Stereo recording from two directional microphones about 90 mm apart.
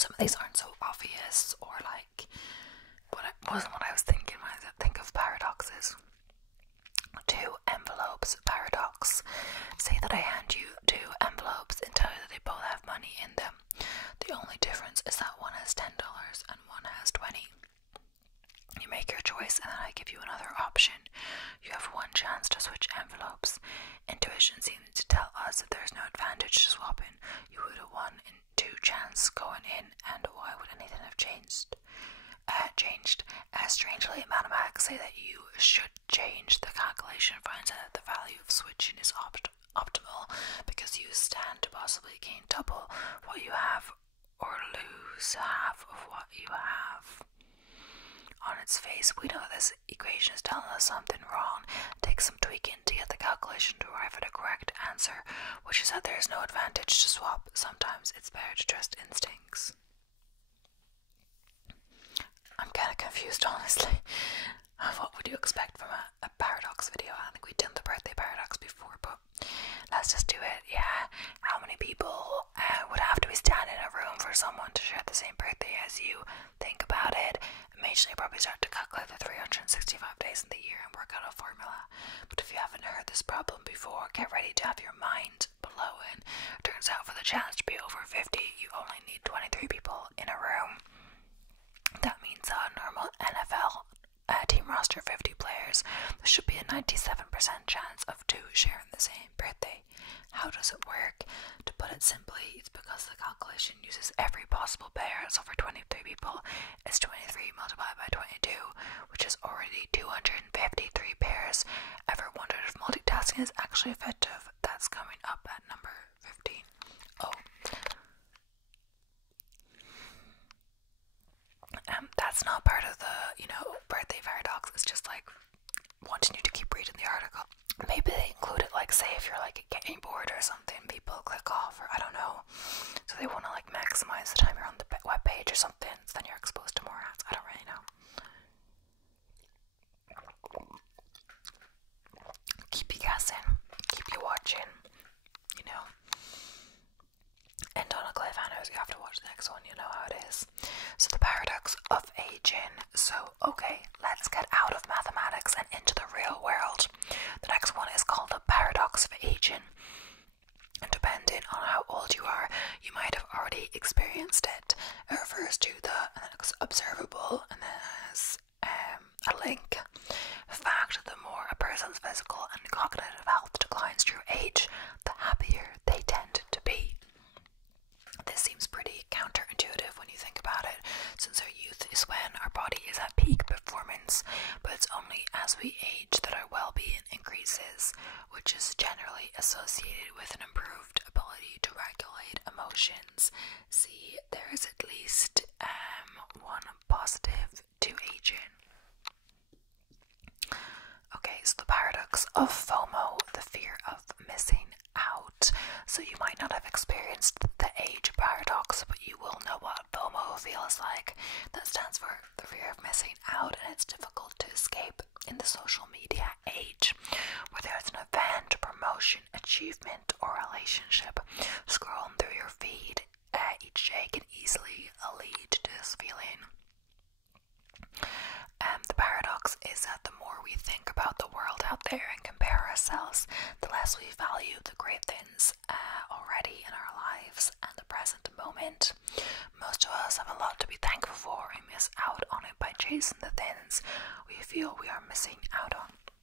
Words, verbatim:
some of these aren't so obvious, or like, but it wasn't what I was thinking when I think of paradoxes. Two envelopes paradox. Say that I hand you two envelopes and tell you that they both have money in them. The only difference is that one has ten dollars and one has twenty. You make your choice and then I give you another option. You have one chance to switch envelopes. Intuition seems to tell us that there's no advantage to swapping. You would have one in two chance going in, and why would anything have changed? Uh, changed. Uh, strangely, mathematics say that you should change. The calculation finds out that the value of switching is opt optimal because you stand to possibly gain double what you have or lose half of what you have. On its face, we know this equation is telling us something wrong. Take some tweaking to get the calculation to arrive at a correct answer, which is that there is no advantage to swap. Sometimes it's better to trust instincts. I'm kind of confused, honestly. What would you expect from a, a paradox video? I think we've done the birthday paradox before, but let's just do it. Yeah, how many people uh, would have to be standing in a room for someone to share the same birthday as you? Think about it. Immediately probably start to calculate the three hundred sixty-five days in the year and work out a formula. But if you haven't heard this problem before, get ready to have your mind blowing. Turns out for the challenge to be over fifty, you only need twenty-three people in a room. That means a normal N F L uh, team roster, fifty players. There should be a ninety-seven percent chance of two sharing the same birthday. How does it work? To put it simply, it's because the calculation uses every possible pair, so for twenty-three people, it's twenty-three multiplied by twenty-two, which is already two hundred fifty-three pairs. Ever wondered if multitasking is actually effective? That's coming up at number fifteen. Oh. Um, that's not part of the, you know, birthday paradox. It's just like wanting you to keep reading the article. Maybe they include it, like, say if you're like getting bored or something, people click off, or I don't know. So they want to like maximize the time you're on the web page or something, so then you're exposed to more ads. I don't really know. Keep you guessing, keep you watching, you know. And on a cliffhanger, you have to watch the next one, you know how it is. So the paradox of aging. So, okay, let's get out of mathematics and into the real world. The next one is called the paradox of aging. And depending on how old you are, you might have already experienced it. It refers to the, and then it goes observable, and then it has um, a link. The fact that the more a person's physical and cognitive health declines through age, the happier they tend to be. This seems pretty counterintuitive when you think about it, since our youth is when our body is at peak performance, but it's only as we age that our well-being increases, which is generally associated with an improved ability to regulate emotions. See, there is at least um, one positive to aging. Okay, so the paradox of FOMO, the fear of missing out. So you might not have experienced the age paradox, but you will know what FOMO feels like. That stands for the fear of missing out, and it's difficult to escape in the social media age. Whether it's an event, promotion, achievement, or relationship, scrolling through your feed uh, each day can easily lead to this feeling. Um, the paradox is that the more we think about the world out there and compare ourselves, the less we value the great things uh, already in our lives and the present moment. Most of us have a lot to be thankful for and miss out on it by chasing the things we feel we are missing out on.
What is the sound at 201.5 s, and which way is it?
Whispering, 30° right (ahead or behind).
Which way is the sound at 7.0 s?
30° right (ahead or behind).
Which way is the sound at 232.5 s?
30° left (ahead or behind).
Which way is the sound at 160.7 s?
30° right (ahead or behind).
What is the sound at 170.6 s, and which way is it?
Whispering, 5° right (ahead or behind).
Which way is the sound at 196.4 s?
25° right (ahead or behind).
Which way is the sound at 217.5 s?
25° right (ahead or behind).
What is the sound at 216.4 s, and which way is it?
Whispering, 15° left (ahead or behind).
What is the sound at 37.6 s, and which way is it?
Speech, 20° left (ahead or behind).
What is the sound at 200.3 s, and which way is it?
Whispering, 30° right (ahead or behind).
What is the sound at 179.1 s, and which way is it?
Whispering, 50° left (ahead or behind).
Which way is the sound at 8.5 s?
35° right (ahead or behind).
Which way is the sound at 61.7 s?
40° left (ahead or behind).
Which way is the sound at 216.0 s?
30° left (ahead or behind).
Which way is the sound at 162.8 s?
Centre (ahead or behind).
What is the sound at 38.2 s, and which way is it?
Speech, 30° left (ahead or behind).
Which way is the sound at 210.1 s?
30° left (ahead or behind).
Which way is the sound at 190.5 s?
20° left (ahead or behind).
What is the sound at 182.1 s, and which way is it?
Whispering, 25° left (ahead or behind).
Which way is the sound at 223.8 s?
35° right (ahead or behind).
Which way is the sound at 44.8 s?
5° left (ahead or behind).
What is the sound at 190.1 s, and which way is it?
Whispering, centre (ahead or behind).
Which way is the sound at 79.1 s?
25° left (ahead or behind).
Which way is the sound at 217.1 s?
10° right (ahead or behind).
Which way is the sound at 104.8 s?
Centre (ahead or behind).